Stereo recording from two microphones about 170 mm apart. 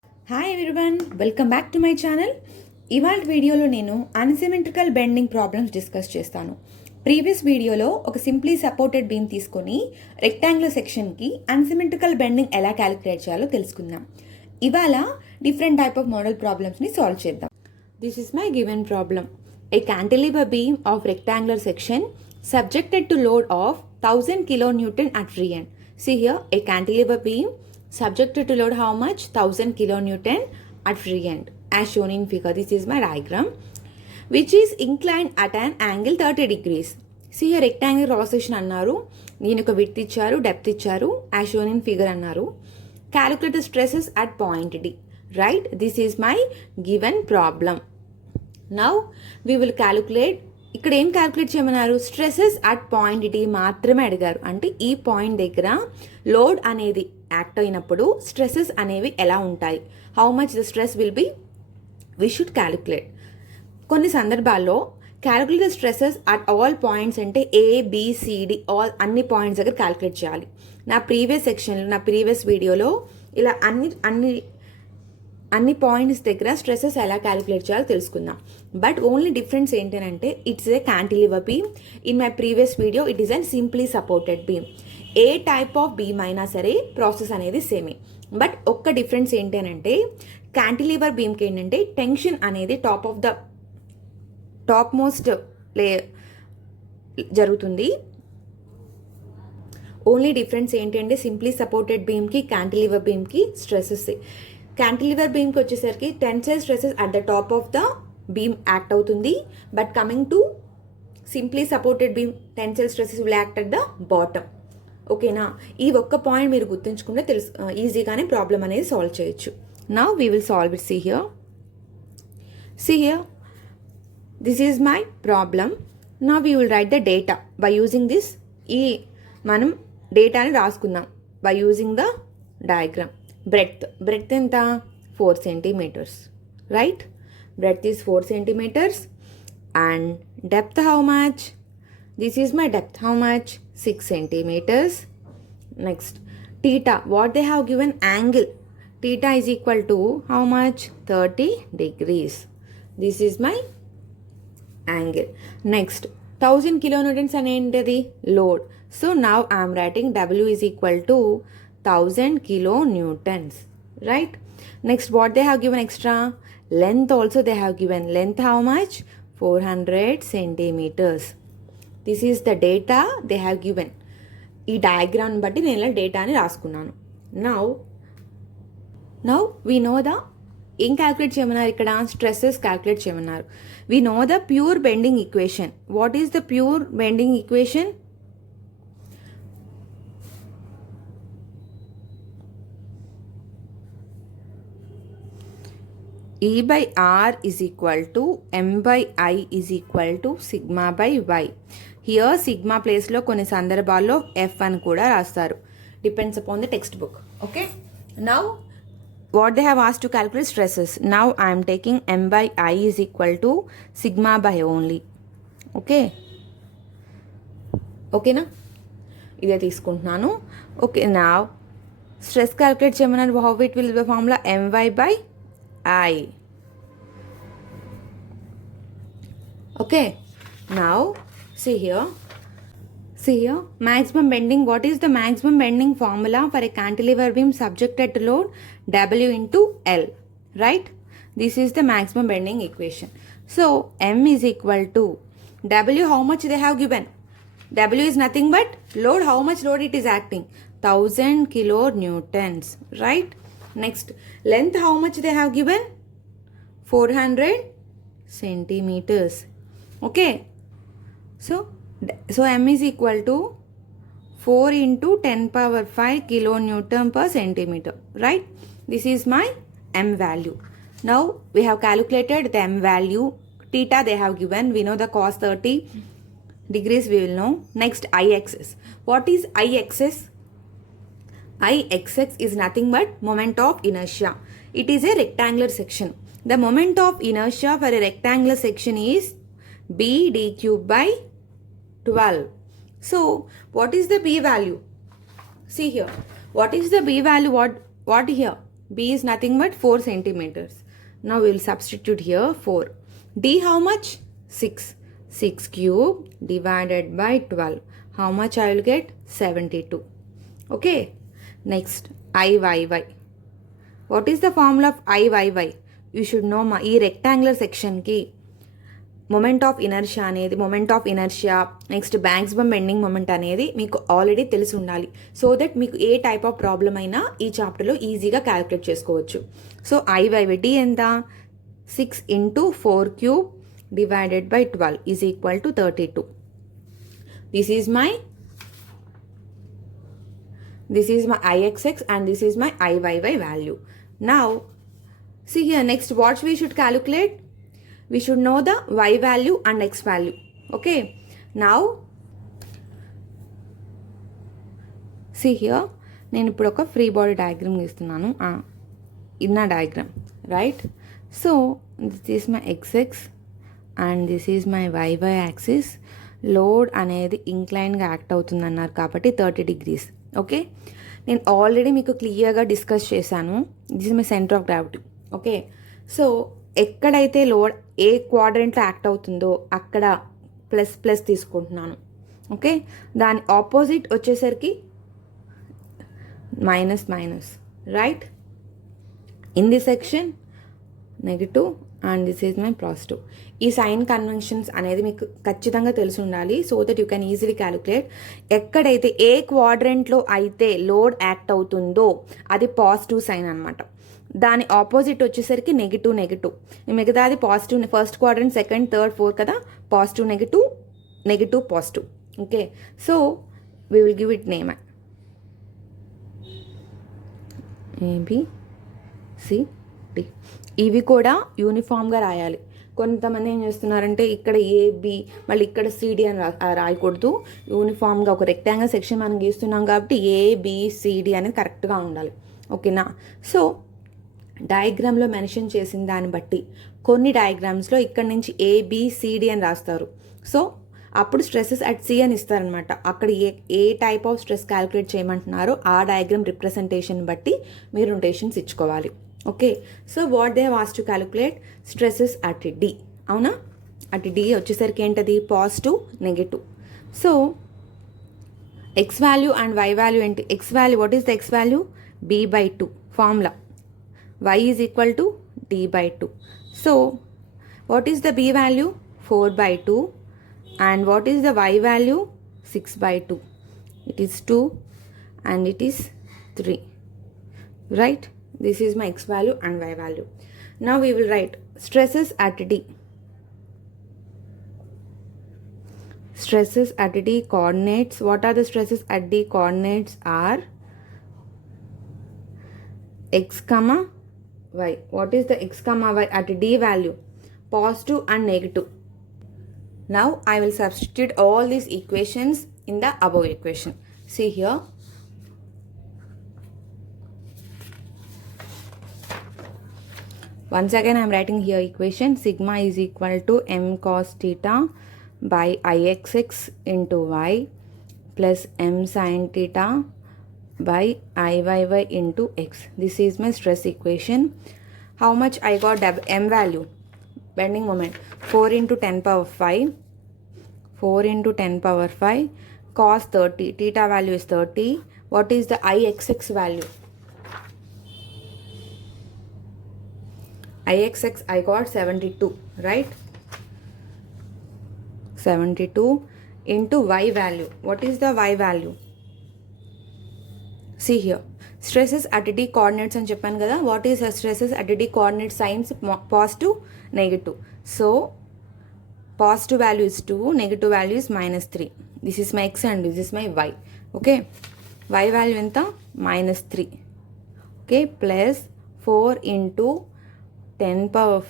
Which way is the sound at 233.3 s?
50° right (ahead or behind).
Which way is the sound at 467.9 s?
50° right (ahead or behind).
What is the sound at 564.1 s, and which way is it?
A woman's voice, 65° right (ahead or behind).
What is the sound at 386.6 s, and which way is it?
Speech, 55° right (ahead or behind).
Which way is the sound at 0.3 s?
50° left (ahead or behind).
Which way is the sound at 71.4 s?
50° right (ahead or behind).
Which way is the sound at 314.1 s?
55° right (ahead or behind).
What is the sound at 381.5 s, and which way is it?
A woman's voice, 35° right (ahead or behind).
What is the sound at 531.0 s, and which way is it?
A woman's voice, 55° right (ahead or behind).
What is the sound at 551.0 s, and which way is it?
A woman's voice, 65° right (ahead or behind).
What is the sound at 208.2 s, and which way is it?
Speech, 50° right (ahead or behind).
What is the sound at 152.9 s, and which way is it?
A woman's voice, 40° right (ahead or behind).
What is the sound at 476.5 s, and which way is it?
A woman's voice, 55° right (ahead or behind).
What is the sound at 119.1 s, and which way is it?
Speech, 50° right (ahead or behind).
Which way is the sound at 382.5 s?
55° right (ahead or behind).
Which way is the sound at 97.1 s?
50° right (ahead or behind).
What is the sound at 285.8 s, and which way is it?
Speech, 55° right (ahead or behind).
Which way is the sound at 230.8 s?
60° right (ahead or behind).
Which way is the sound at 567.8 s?
60° right (ahead or behind).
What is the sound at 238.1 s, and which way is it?
A woman's voice, 55° right (ahead or behind).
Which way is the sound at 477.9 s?
60° right (ahead or behind).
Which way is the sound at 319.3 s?
55° right (ahead or behind).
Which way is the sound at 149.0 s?
50° right (ahead or behind).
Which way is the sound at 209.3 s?
75° right (ahead or behind).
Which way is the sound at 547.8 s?
60° right (ahead or behind).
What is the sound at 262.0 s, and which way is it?
A woman's voice, 55° right (ahead or behind).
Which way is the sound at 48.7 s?
35° right (ahead or behind).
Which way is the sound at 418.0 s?
55° right (ahead or behind).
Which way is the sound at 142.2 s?
40° right (ahead or behind).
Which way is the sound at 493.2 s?
55° right (ahead or behind).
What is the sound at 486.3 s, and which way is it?
A woman's voice, 50° right (ahead or behind).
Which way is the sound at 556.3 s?
65° right (ahead or behind).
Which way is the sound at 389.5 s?
50° right (ahead or behind).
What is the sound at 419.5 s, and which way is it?
A woman's voice, 55° right (ahead or behind).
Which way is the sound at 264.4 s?
60° right (ahead or behind).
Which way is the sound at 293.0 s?
55° right (ahead or behind).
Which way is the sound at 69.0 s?
50° right (ahead or behind).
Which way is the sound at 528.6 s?
55° right (ahead or behind).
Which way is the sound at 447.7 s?
40° right (ahead or behind).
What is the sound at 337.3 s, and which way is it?
A woman's voice, 40° right (ahead or behind).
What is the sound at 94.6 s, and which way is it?
A woman's voice, 50° right (ahead or behind).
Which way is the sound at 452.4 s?
50° right (ahead or behind).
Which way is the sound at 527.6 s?
45° right (ahead or behind).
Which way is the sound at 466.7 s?
55° right (ahead or behind).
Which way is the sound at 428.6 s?
45° right (ahead or behind).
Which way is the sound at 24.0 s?
40° right (ahead or behind).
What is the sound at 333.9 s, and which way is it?
A woman's voice, 55° right (ahead or behind).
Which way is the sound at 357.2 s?
60° right (ahead or behind).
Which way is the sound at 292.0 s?
45° right (ahead or behind).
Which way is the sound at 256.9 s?
55° right (ahead or behind).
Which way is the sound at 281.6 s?
50° right (ahead or behind).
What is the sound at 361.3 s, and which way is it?
A woman's voice, 55° right (ahead or behind).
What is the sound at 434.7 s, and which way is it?
Speech, 45° right (ahead or behind).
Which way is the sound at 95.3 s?
50° right (ahead or behind).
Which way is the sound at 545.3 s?
55° right (ahead or behind).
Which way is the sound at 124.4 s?
45° right (ahead or behind).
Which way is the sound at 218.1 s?
45° right (ahead or behind).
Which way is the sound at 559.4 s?
65° right (ahead or behind).